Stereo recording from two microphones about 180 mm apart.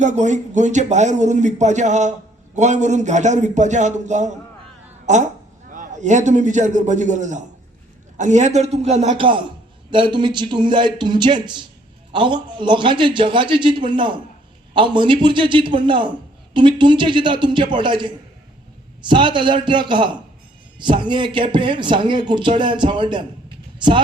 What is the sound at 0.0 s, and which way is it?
A man's voice, 40° right (ahead or behind).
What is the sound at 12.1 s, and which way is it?
A man's voice, 25° right (ahead or behind).